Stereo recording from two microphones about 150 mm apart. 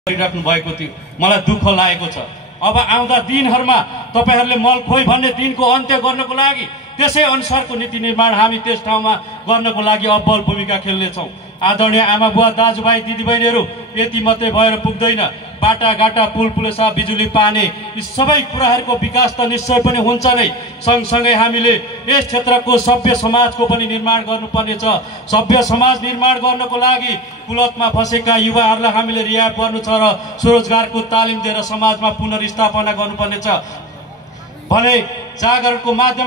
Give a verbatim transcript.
गरिराख्नु भएको थियो। मलाई दुःख लागेको छ। अब आउँदा दिनहरुमा तपाईहरुले मल खोइ भन्ने दिनको अन्त्य गर्नको लागि त्यसै अनुसारको नीति निर्माण हामी त्यस ठाउँमा गर्नको लागि अब्बल भूमिका खेल्नेछौँ। आदरणीय आमा बुवा दाजुभाइ दिदीबहिनीहरू, यति मात्रै भएर पुग्दैन। बाटाघाटा पुल पुलेसा बिजुली पानी यी सबै कुराहरूको विकास त निश्चय पनि हुन्छ नै। सँगसँगै हामीले यस क्षेत्रको सभ्य समाजको पनि निर्माण गर्नुपर्ने छ। सभ्य समाज निर्माण गर्नको लागि कुलतमा फसेका युवाहरूलाई हामीले रिहाब गर्नु छ र स्वरोजगारको तालिम दिएर समाजमा पुनर्स्थापना गर्नुपर्ने छ भने जागरणको माध्यम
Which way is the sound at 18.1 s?
25° left (ahead or behind).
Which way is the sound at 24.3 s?
40° left (ahead or behind).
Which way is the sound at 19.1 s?
45° left (ahead or behind).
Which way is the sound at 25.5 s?
25° left (ahead or behind).